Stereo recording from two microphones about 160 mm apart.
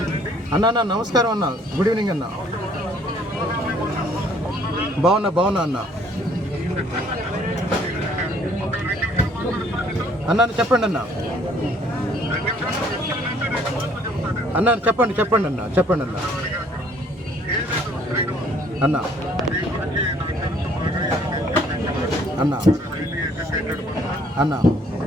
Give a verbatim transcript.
అన్న అన్న నమస్కారం అన్న, గుడ్ ఈవినింగ్ అన్న. బాగున్నా బాగున్నా అన్న. అన్న చెప్పండి అన్న. అన్న చెప్పండి చెప్పండి అన్న చెప్పండి అన్న. అన్న అన్న అన్న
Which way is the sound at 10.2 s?
5° right (ahead or behind).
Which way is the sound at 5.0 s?
5° right (ahead or behind).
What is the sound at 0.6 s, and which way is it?
Speech, 25° right (ahead or behind).